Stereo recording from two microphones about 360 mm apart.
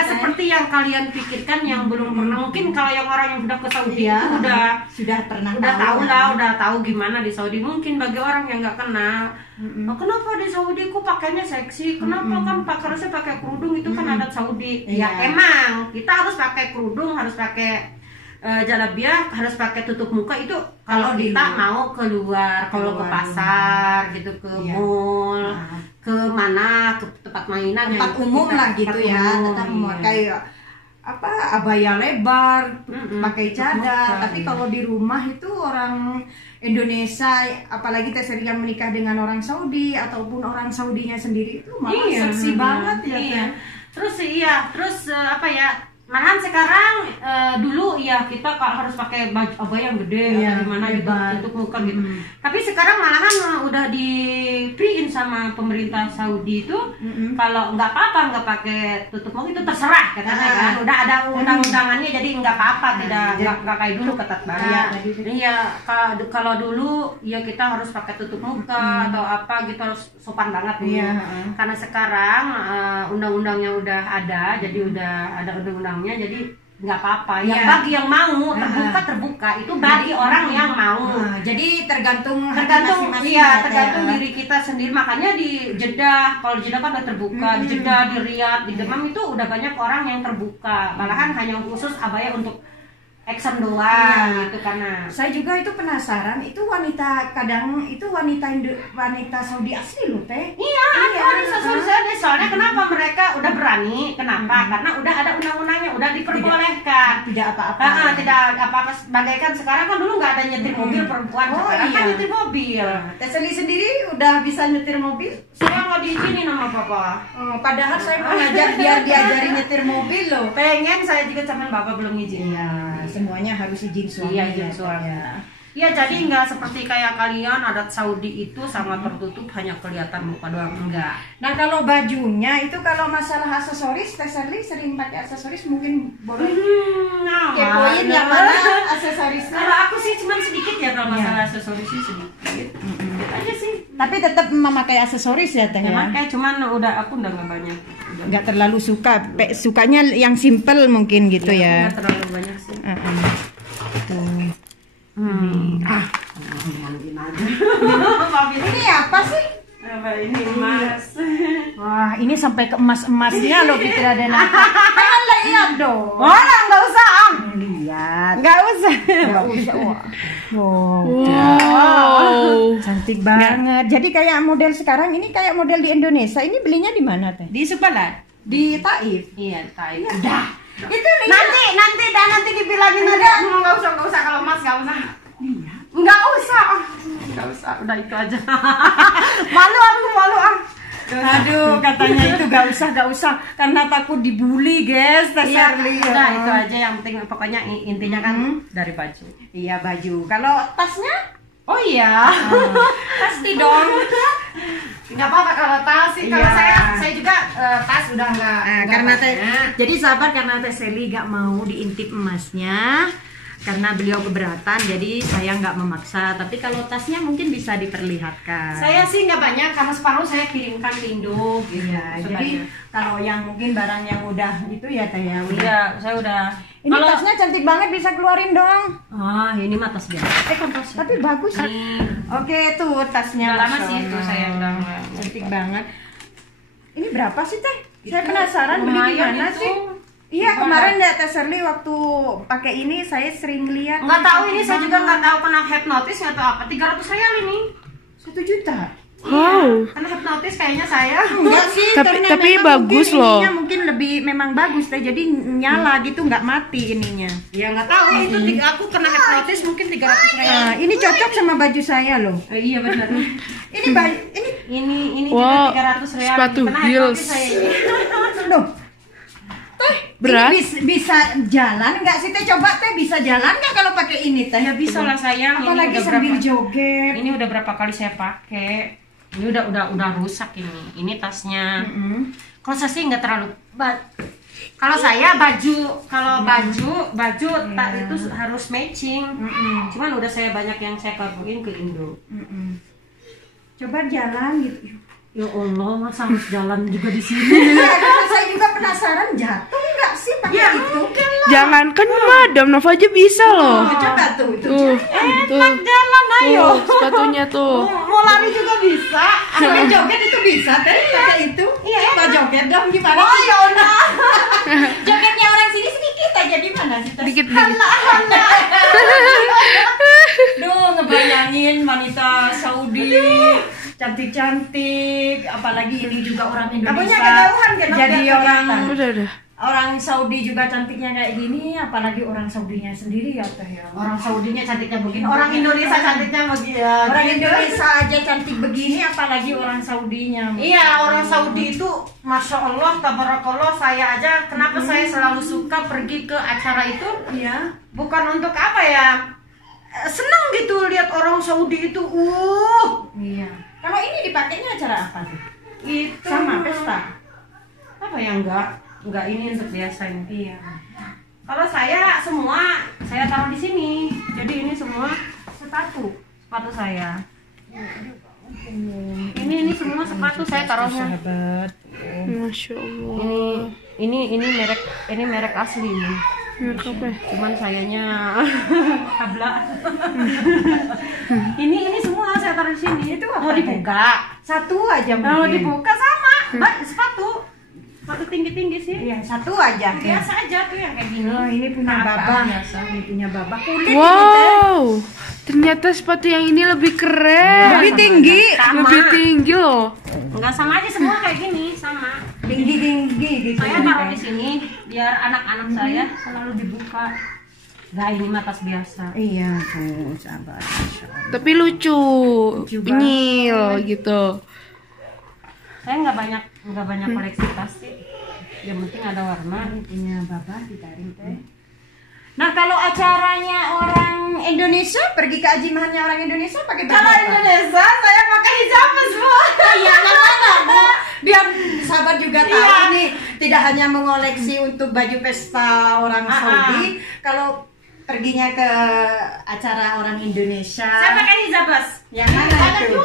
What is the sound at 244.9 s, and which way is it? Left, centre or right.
A woman's voice, centre.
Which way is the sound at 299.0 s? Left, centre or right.
Centre.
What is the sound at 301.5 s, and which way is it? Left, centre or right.
A woman's voice, centre.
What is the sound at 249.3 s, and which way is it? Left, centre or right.
A woman's voice, centre.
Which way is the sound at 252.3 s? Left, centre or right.
Centre.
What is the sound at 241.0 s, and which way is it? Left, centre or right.
A woman's voice, centre.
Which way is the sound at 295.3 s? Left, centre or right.
Centre.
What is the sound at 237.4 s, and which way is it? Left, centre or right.
A woman's voice, centre.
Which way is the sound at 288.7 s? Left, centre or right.
Centre.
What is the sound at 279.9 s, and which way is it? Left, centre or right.
A woman's voice, centre.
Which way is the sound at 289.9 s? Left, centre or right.
Centre.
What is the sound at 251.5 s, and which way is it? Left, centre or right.
A woman's voice, centre.